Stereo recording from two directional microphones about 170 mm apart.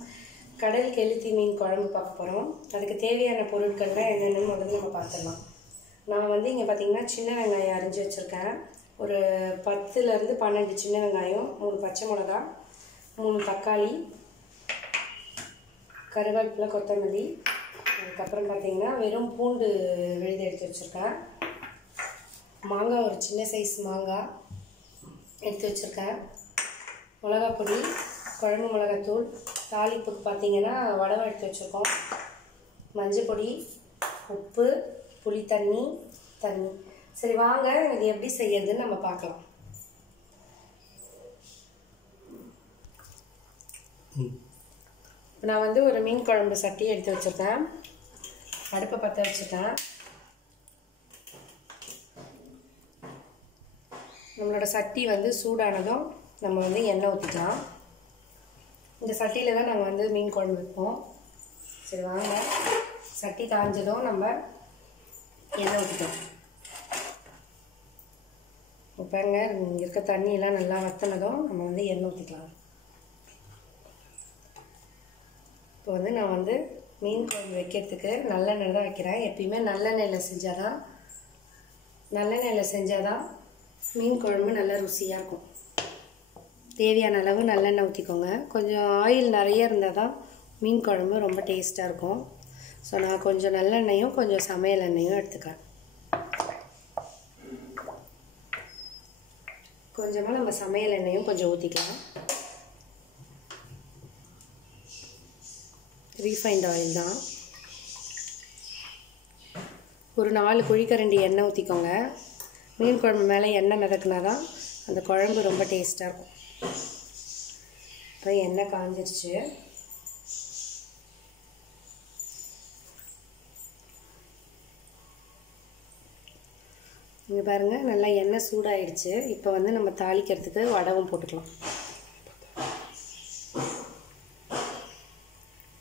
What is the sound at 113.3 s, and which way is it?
A woman's voice, 50° left (ahead or behind).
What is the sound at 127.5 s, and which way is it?
Speech, 40° left (ahead or behind).